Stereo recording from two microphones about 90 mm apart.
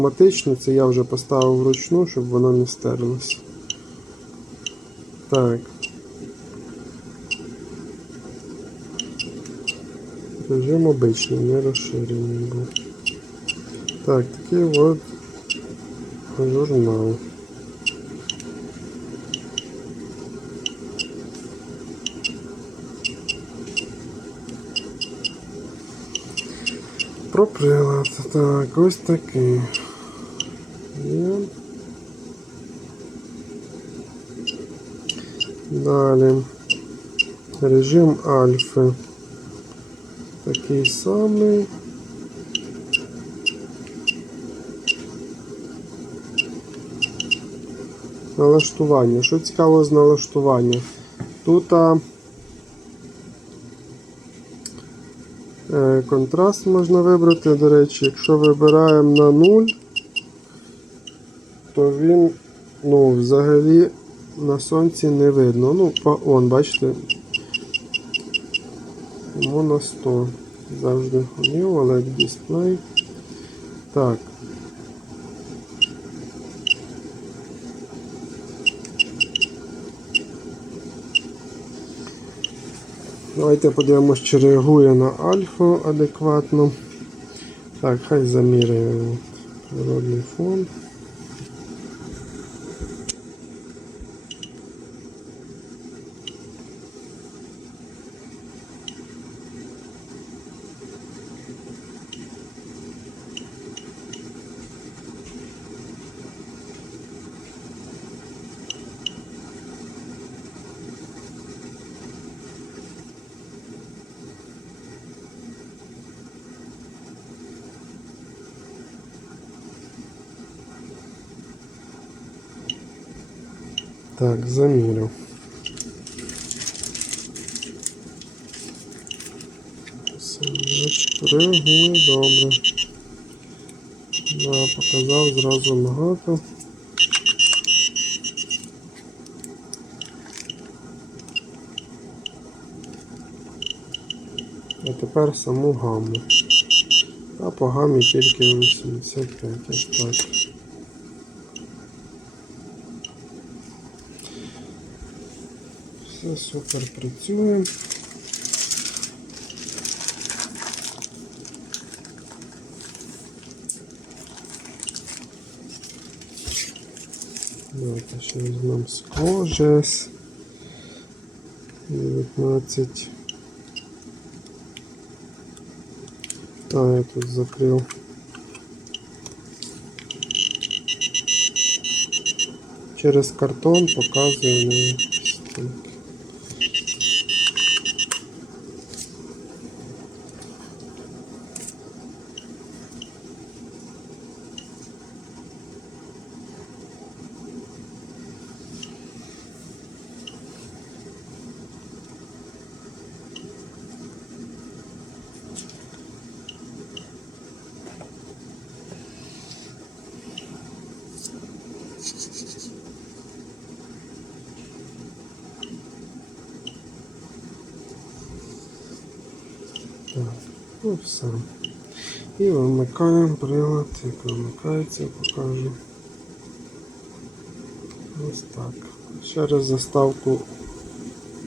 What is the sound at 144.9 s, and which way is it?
Speech, 20° right (ahead or behind).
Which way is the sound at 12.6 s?
Centre (ahead or behind).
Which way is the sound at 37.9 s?
Centre (ahead or behind).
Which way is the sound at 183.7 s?
Centre (ahead or behind).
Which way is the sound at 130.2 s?
Centre (ahead or behind).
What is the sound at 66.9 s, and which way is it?
Owl, centre (ahead or behind).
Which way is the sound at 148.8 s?
20° right (ahead or behind).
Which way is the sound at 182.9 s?
35° right (ahead or behind).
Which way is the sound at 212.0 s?
Centre (ahead or behind).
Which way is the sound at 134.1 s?
5° right (ahead or behind).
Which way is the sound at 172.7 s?
40° right (ahead or behind).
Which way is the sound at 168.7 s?
40° right (ahead or behind).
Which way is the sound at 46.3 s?
Centre (ahead or behind).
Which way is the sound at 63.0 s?
Centre (ahead or behind).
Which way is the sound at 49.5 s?
45° right (ahead or behind).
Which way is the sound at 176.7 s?
40° right (ahead or behind).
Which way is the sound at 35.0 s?
Centre (ahead or behind).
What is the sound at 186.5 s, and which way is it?
Buzzer, centre (ahead or behind).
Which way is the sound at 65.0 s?
10° right (ahead or behind).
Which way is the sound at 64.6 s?
30° right (ahead or behind).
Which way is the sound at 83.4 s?
30° left (ahead or behind).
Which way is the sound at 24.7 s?
Centre (ahead or behind).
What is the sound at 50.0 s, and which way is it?
Speech, 35° right (ahead or behind).